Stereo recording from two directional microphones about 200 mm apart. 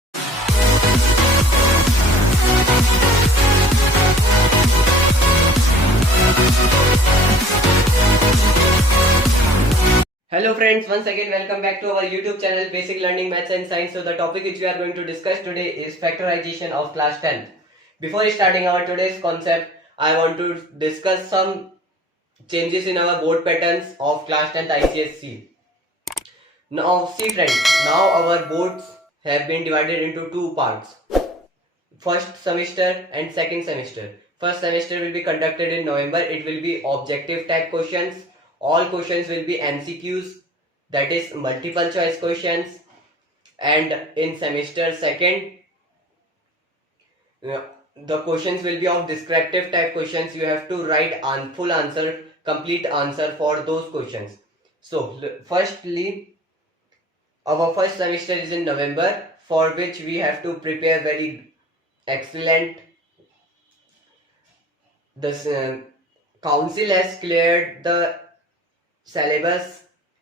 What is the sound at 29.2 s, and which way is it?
Speech, 20° right (ahead or behind).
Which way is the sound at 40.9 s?
20° right (ahead or behind).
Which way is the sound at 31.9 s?
20° right (ahead or behind).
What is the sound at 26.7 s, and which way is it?
Speech, 25° right (ahead or behind).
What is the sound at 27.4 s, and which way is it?
Speech, centre (ahead or behind).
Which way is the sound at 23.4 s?
25° right (ahead or behind).